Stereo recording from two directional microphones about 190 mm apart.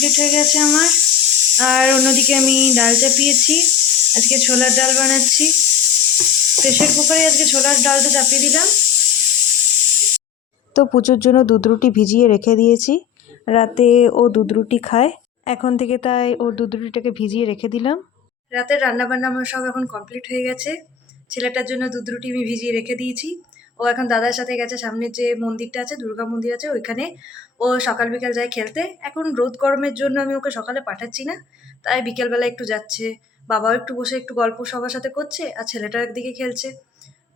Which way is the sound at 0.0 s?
5° left (ahead or behind).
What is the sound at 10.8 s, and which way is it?
Speech, 40° left (ahead or behind).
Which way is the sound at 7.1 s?
Centre (ahead or behind).